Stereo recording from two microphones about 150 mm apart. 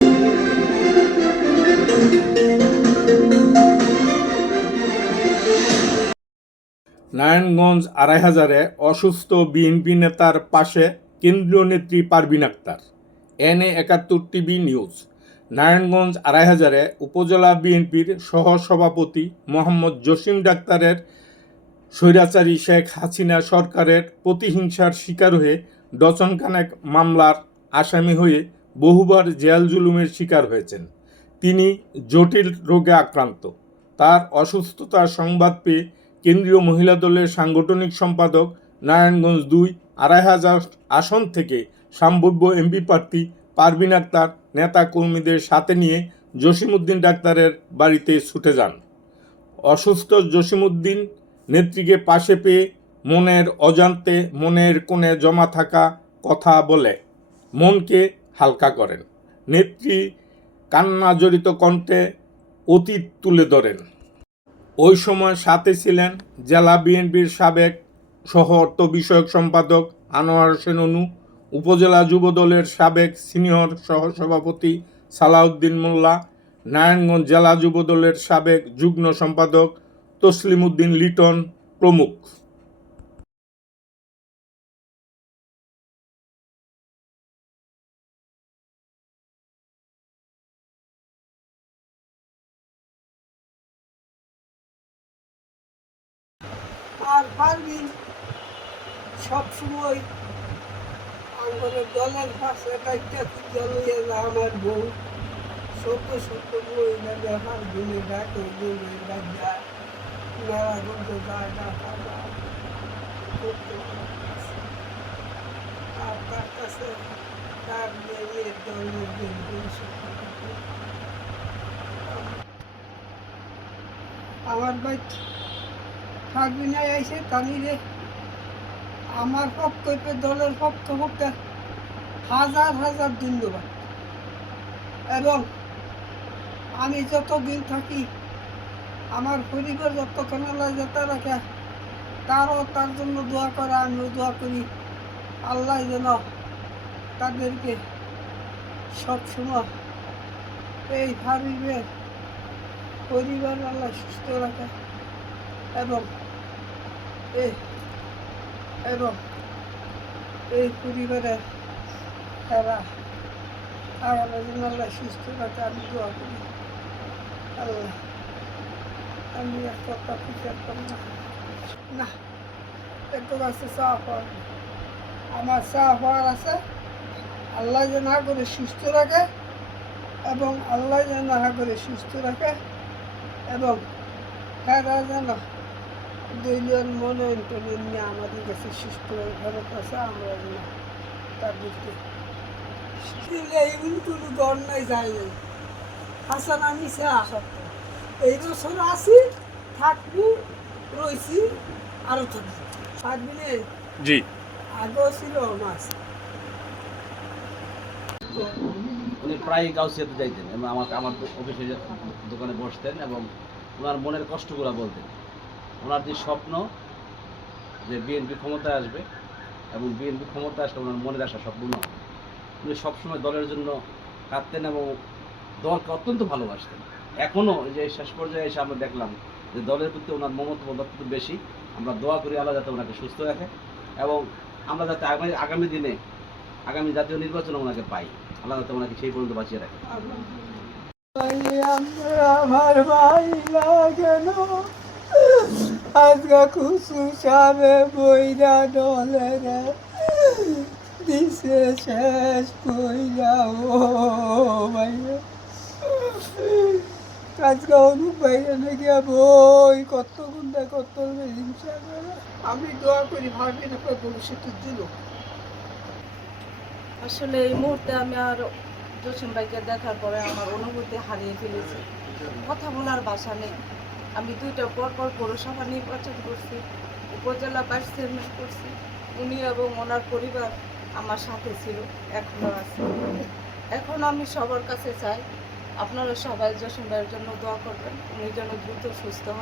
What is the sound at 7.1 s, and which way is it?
Speech, 30° left (ahead or behind).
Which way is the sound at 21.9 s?
25° left (ahead or behind).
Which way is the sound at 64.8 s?
30° left (ahead or behind).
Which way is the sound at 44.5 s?
30° left (ahead or behind).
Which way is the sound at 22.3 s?
30° left (ahead or behind).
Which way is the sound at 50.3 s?
30° left (ahead or behind).